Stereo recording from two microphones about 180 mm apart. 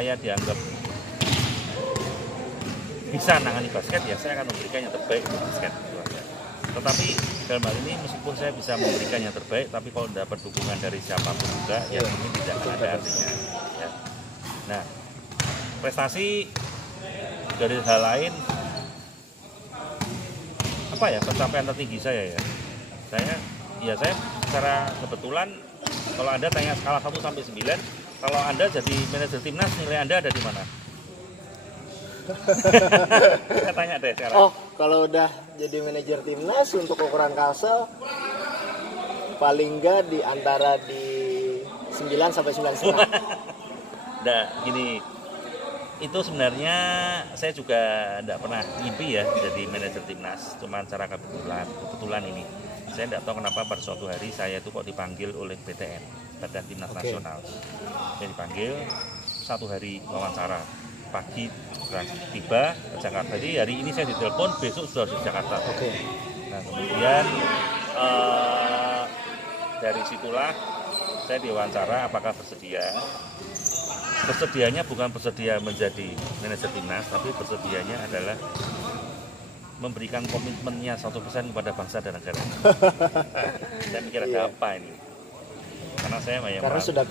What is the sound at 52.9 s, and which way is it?
Speech, 5° right (ahead or behind).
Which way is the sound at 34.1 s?
35° left (ahead or behind).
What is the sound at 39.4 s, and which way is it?
A man's voice, 30° left (ahead or behind).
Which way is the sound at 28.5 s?
5° right (ahead or behind).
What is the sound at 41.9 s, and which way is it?
A man's voice, 35° left (ahead or behind).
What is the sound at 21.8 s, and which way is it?
Speech, 5° right (ahead or behind).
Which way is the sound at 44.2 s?
10° right (ahead or behind).